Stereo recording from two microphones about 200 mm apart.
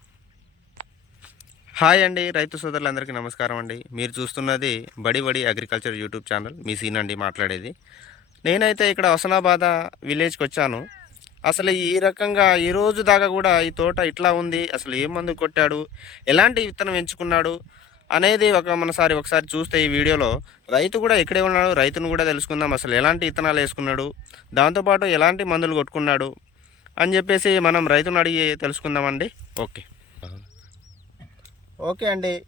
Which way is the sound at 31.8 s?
20° right (ahead or behind).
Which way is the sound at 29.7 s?
5° right (ahead or behind).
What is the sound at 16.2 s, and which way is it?
Speech, 5° right (ahead or behind).